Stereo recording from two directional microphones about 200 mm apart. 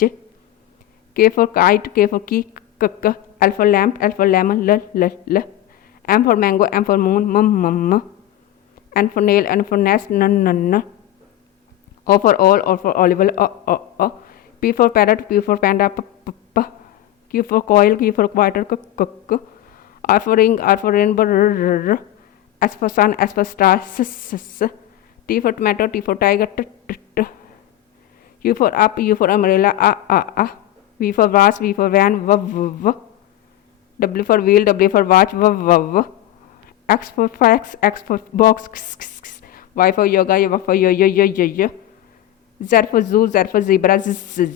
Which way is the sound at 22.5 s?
45° left (ahead or behind).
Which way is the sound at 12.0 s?
45° left (ahead or behind).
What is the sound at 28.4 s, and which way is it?
Speech, 45° left (ahead or behind).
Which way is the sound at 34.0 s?
45° left (ahead or behind).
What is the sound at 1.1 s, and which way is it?
A man's voice, 45° left (ahead or behind).